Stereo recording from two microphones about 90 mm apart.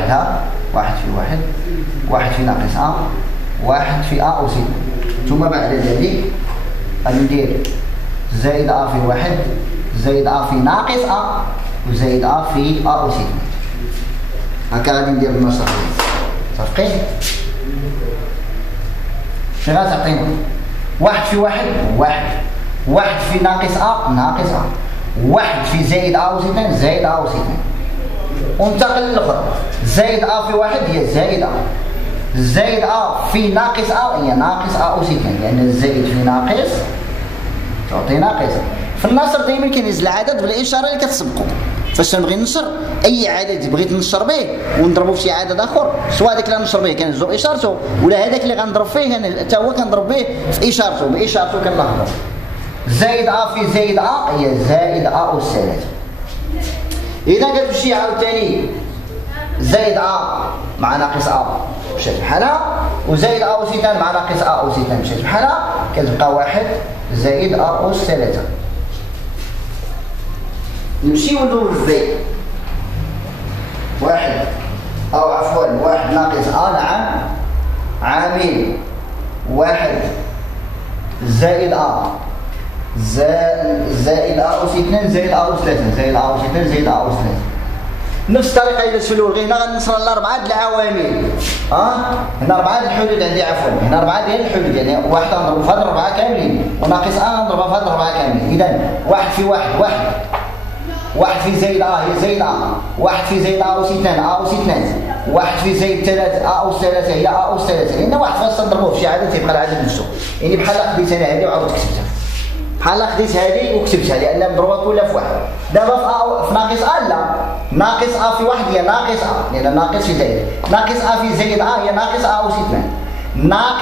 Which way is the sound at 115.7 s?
10° right (ahead or behind).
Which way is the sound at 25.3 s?
15° right (ahead or behind).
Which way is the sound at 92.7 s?
15° right (ahead or behind).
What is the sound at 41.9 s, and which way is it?
A woman's voice, 50° right (ahead or behind).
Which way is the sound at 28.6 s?
20° right (ahead or behind).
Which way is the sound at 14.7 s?
50° right (ahead or behind).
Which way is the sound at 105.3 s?
15° right (ahead or behind).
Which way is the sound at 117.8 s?
5° right (ahead or behind).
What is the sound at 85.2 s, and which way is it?
A man's voice, 5° right (ahead or behind).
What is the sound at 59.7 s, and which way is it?
A man's voice, 25° right (ahead or behind).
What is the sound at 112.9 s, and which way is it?
A man's voice, 25° right (ahead or behind).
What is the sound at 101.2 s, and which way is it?
A man's voice, 40° right (ahead or behind).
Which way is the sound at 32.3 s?
10° right (ahead or behind).